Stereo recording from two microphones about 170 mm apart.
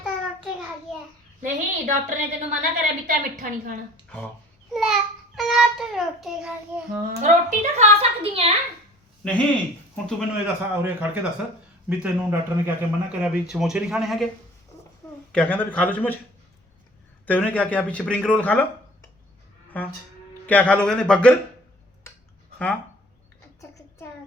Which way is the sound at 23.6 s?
20° left (ahead or behind).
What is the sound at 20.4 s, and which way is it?
Speech, 10° left (ahead or behind).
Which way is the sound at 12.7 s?
5° right (ahead or behind).